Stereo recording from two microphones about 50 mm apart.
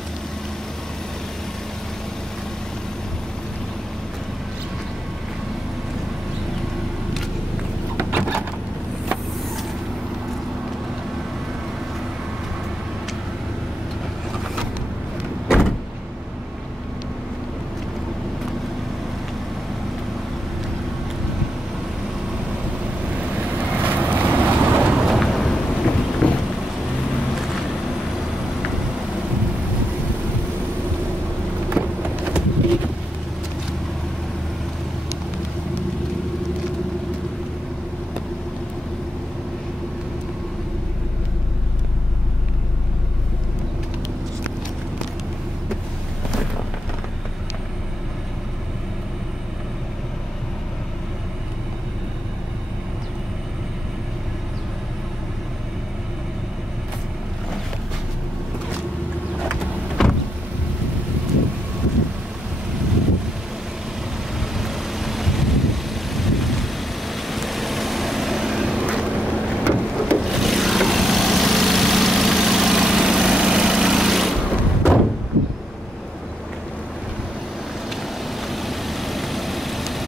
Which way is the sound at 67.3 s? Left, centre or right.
Centre.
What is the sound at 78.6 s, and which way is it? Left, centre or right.
Vehicle, centre.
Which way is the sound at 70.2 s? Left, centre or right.
Centre.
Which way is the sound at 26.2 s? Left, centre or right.
Centre.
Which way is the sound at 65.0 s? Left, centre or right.
Centre.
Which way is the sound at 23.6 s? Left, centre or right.
Right.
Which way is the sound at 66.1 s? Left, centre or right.
Centre.